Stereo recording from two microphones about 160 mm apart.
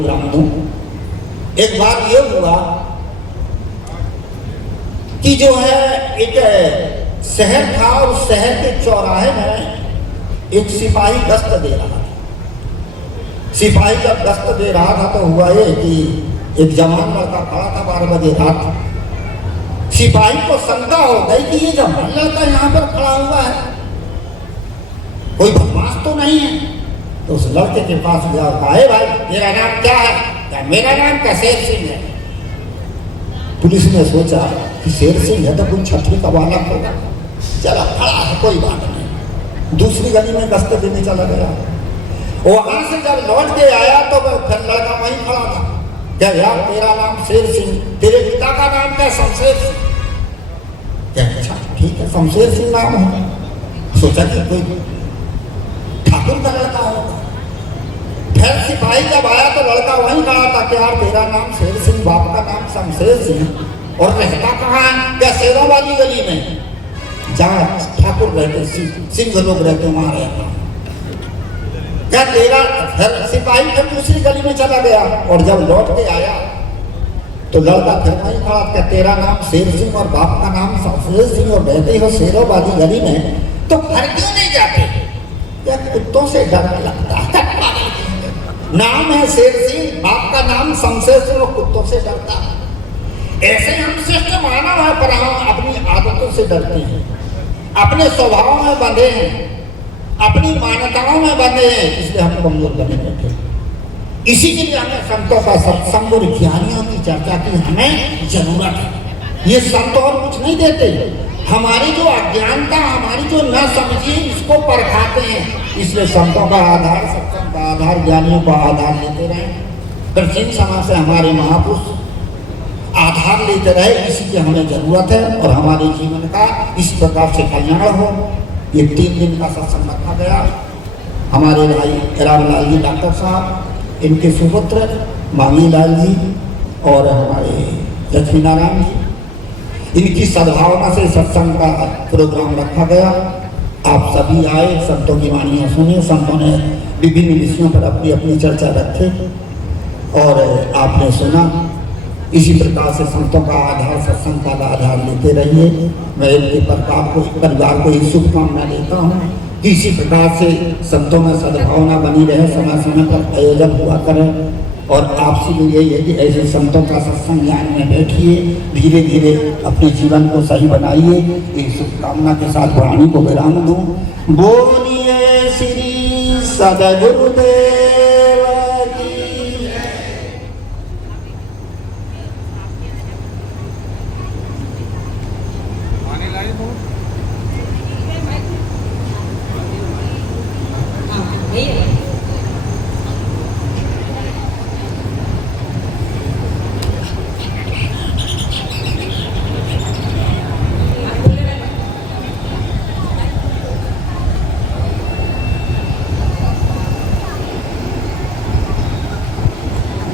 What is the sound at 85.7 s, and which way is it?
A man's voice, 55° right (ahead or behind).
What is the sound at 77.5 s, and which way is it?
A man's voice, 60° right (ahead or behind).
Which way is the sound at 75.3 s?
60° right (ahead or behind).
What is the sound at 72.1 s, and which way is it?
A man's voice, 55° right (ahead or behind).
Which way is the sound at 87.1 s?
55° right (ahead or behind).